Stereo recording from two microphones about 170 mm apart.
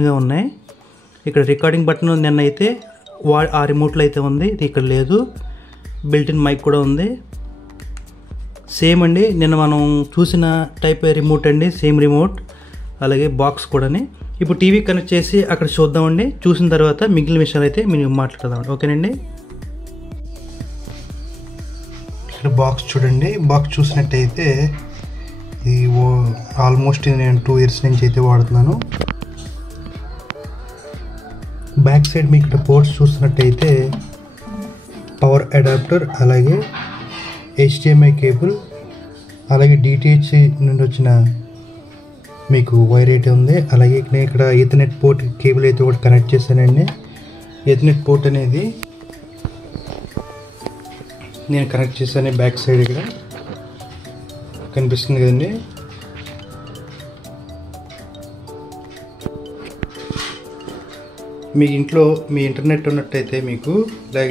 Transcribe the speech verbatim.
ఉన్నాయి. ఇక్కడ recording button నిన్న అయితే వా ఆ రిమోట్లో అయితే ఉంది, ఇది ఇక్కడ లేదు. బిల్ట్ ఇన్ మైక్ కూడా ఉంది. సేమ్ అండి నిన్న మనం చూసిన టైప్ రిమోట్ అండి, సేమ్ రిమోట్, అలాగే బాక్స్ కూడాని. ఇప్పుడు టీవీ కనెక్ట్ చేసి అక్కడ చూద్దామండి. చూసిన తర్వాత మిగిలిన విషయాలు అయితే మేము మాట్లాడదామండి. ఓకేనండి. ఇక్కడ బాక్స్ చూడండి. బాక్స్ చూసినట్టయితే ఈ ఆల్మోస్ట్ నేను టూ ఇయర్స్ నుంచి అయితే వాడుతున్నాను. బ్యాక్ సైడ్ మీకు ఇక్కడ పోర్ట్స్ చూసినట్టయితే పవర్ అడాప్టర్, అలాగే హెచ్డిఎంఐ కేబుల్, అలాగే డిటిహెచ్ నుండి వచ్చిన మీకు వైర్ అయితే ఉంది. అలాగే నేను ఇక్కడ ఈథర్నెట్ పోర్ట్ కేబుల్ అయితే ఒకటి కనెక్ట్ చేశానండి. ఈథర్నెట్ పోర్ట్ అనేది నేను కనెక్ట్ చేశాను. బ్యాక్ సైడ్ ఇక్కడ కనిపిస్తుంది కదండి. మీ ఇంట్లో మీ ఇంటర్నెట్ ఉన్నట్టయితే మీకు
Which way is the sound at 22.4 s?
5° left (ahead or behind).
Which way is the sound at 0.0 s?
15° left (ahead or behind).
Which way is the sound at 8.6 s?
15° left (ahead or behind).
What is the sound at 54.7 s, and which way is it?
Speech, centre (ahead or behind).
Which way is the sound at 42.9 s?
25° left (ahead or behind).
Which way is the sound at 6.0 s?
10° left (ahead or behind).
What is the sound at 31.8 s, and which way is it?
Speech, 20° left (ahead or behind).